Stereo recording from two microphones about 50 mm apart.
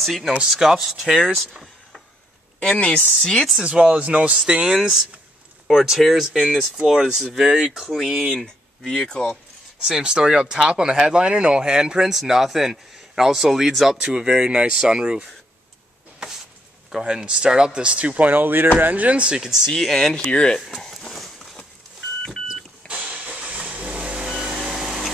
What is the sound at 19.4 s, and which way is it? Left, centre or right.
Speech, centre.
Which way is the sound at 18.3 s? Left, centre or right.
Right.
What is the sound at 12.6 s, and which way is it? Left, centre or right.
A man's voice, centre.